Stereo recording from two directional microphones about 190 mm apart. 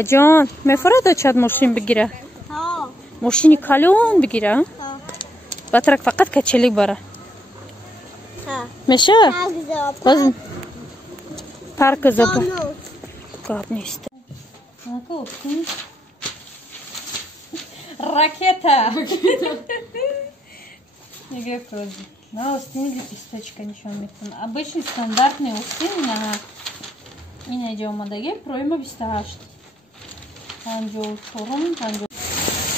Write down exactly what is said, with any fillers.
جان مفرد چاد ماشین بگیره ها ماشینی کالون بگیره ها باترک فقط کچلی بره ها میشه باز پارک زوب کار نیست ракета да устин лепесточка ничего обычный стандартный устин на и найдем модели пройма бисташ Анжел Форум, Анжел.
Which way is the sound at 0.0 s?
15° left (ahead or behind).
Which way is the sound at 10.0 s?
20° left (ahead or behind).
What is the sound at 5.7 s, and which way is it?
Speech, 10° left (ahead or behind).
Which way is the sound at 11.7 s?
15° left (ahead or behind).